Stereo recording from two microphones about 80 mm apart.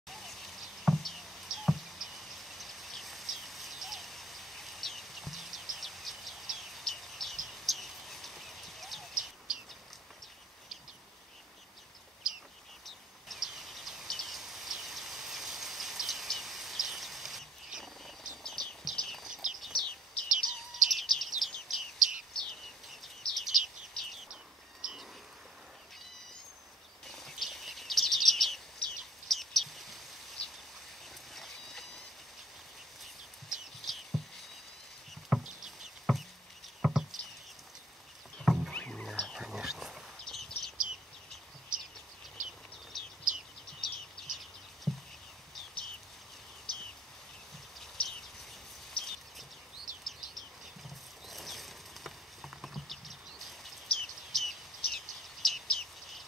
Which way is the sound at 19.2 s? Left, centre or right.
Centre.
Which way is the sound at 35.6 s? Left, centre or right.
Centre.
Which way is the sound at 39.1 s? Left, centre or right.
Centre.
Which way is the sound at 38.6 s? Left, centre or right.
Centre.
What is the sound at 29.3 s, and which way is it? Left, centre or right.
Bird, centre.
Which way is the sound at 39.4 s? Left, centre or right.
Centre.